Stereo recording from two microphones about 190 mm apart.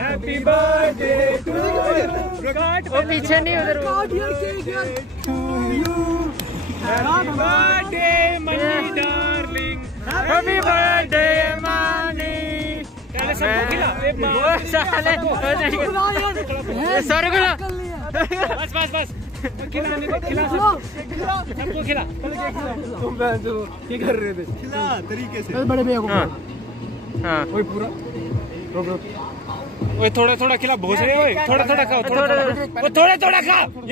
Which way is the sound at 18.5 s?
40° right (ahead or behind).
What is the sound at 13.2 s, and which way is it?
Music, 55° right (ahead or behind).